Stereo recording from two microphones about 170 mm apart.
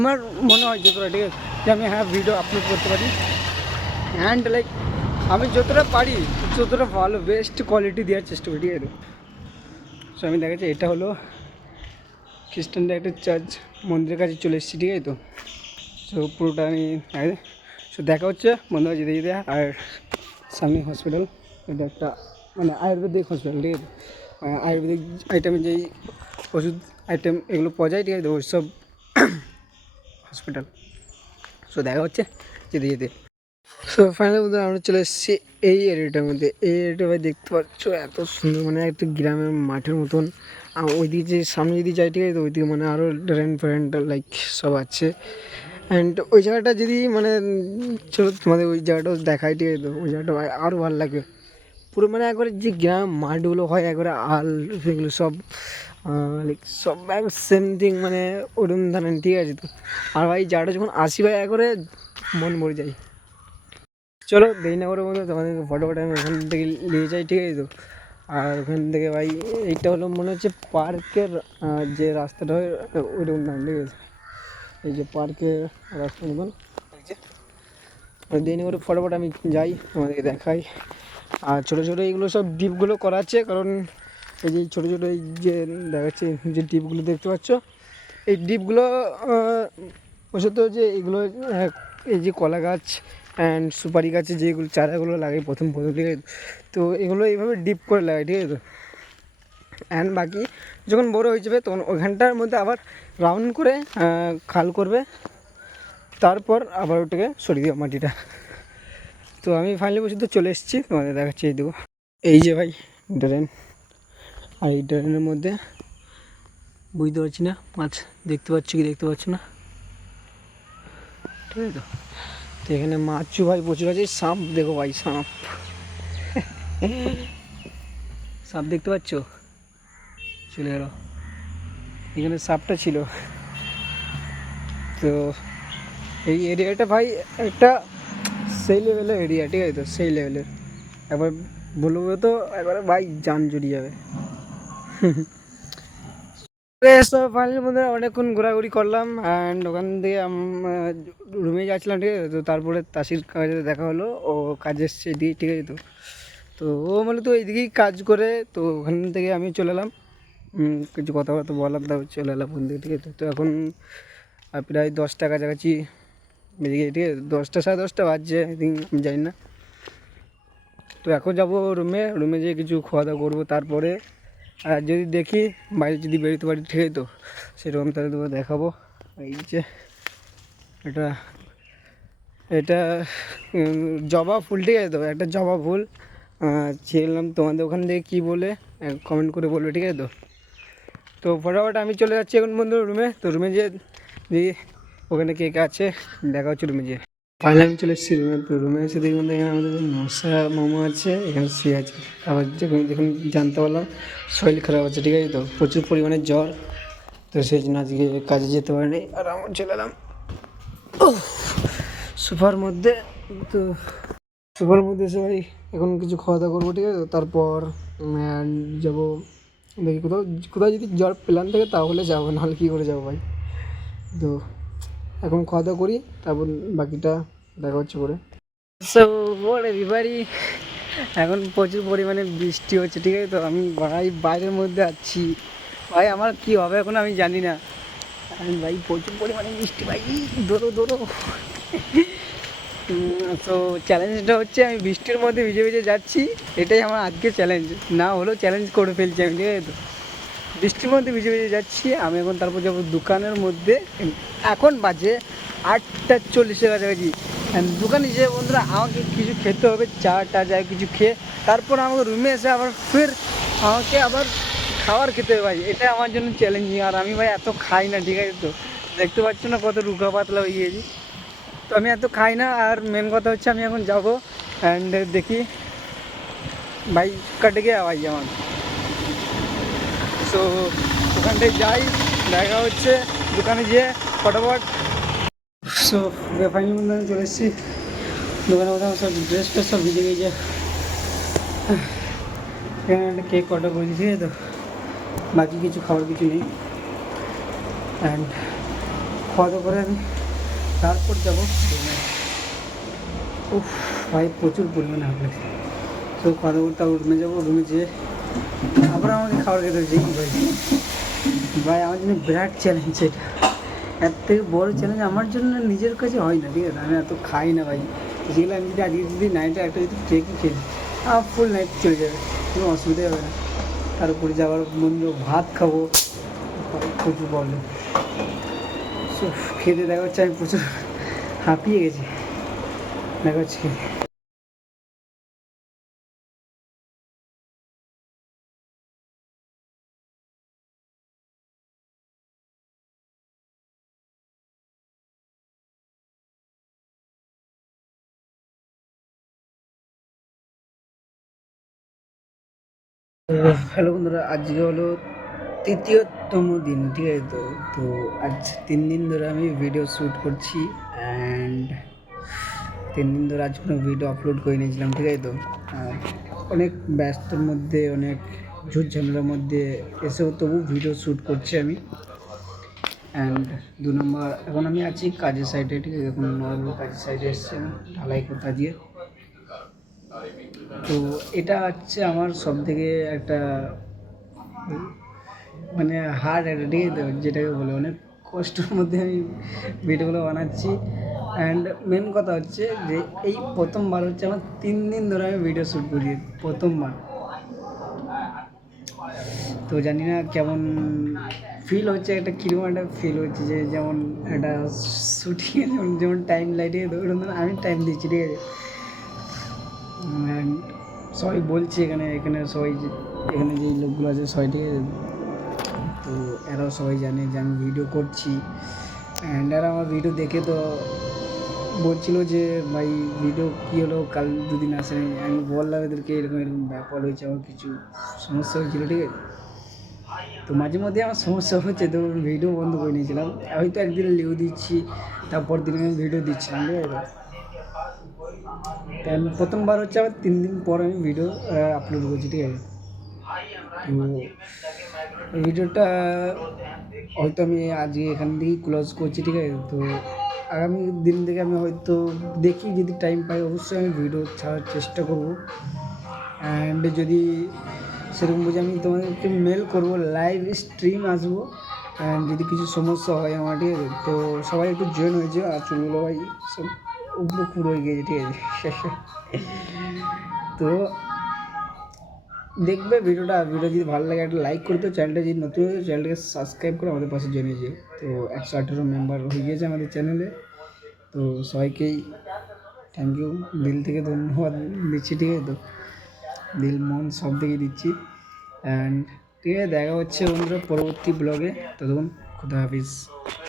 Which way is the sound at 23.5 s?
35° right (ahead or behind).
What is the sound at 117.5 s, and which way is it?
Speech, 5° right (ahead or behind).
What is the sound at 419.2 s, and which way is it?
Speech, centre (ahead or behind).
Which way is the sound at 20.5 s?
45° right (ahead or behind).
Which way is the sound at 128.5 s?
Centre (ahead or behind).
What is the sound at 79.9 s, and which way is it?
Speech, 5° left (ahead or behind).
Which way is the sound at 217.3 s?
20° left (ahead or behind).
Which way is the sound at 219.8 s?
10° left (ahead or behind).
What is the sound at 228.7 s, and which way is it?
Speech, centre (ahead or behind).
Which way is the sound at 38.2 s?
10° right (ahead or behind).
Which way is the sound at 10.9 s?
15° left (ahead or behind).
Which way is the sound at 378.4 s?
10° right (ahead or behind).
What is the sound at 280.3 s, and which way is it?
Speech, 15° right (ahead or behind).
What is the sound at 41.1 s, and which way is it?
Speech, 10° right (ahead or behind).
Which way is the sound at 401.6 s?
10° right (ahead or behind).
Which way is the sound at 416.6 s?
10° right (ahead or behind).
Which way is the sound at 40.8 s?
10° left (ahead or behind).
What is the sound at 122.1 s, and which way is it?
Speech, 5° right (ahead or behind).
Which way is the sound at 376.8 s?
15° left (ahead or behind).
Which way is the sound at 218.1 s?
Centre (ahead or behind).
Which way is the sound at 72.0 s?
15° right (ahead or behind).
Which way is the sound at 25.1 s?
20° right (ahead or behind).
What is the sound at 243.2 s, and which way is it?
Speech, 5° right (ahead or behind).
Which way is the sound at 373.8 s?
5° right (ahead or behind).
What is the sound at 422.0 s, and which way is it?
Speech, 10° right (ahead or behind).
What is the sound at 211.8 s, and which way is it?
Speech, 5° right (ahead or behind).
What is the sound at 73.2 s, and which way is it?
Speech, 15° right (ahead or behind).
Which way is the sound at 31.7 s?
10° right (ahead or behind).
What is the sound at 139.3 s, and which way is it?
Speech, 5° right (ahead or behind).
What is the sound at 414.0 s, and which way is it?
Speech, 30° right (ahead or behind).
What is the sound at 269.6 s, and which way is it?
Speech, 10° left (ahead or behind).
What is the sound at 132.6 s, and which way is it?
Speech, 10° right (ahead or behind).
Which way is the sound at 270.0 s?
5° right (ahead or behind).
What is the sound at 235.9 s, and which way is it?
Speech, 5° left (ahead or behind).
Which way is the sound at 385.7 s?
5° right (ahead or behind).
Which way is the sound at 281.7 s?
15° left (ahead or behind).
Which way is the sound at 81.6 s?
25° right (ahead or behind).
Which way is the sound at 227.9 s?
15° left (ahead or behind).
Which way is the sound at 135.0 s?
Centre (ahead or behind).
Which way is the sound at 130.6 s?
Centre (ahead or behind).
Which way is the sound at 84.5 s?
20° left (ahead or behind).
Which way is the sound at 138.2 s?
15° right (ahead or behind).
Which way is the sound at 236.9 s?
5° right (ahead or behind).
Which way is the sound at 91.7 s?
10° right (ahead or behind).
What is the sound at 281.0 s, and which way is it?
Speech, 30° left (ahead or behind).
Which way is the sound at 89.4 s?
15° right (ahead or behind).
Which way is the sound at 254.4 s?
Centre (ahead or behind).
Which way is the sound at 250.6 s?
10° right (ahead or behind).